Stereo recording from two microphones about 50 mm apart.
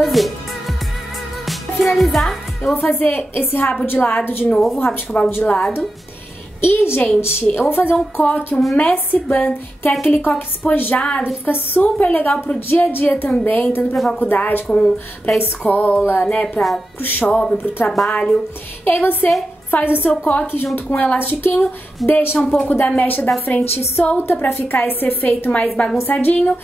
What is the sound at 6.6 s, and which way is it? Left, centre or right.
A woman's voice, left.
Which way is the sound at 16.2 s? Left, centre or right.
Left.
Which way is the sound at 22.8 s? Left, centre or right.
Left.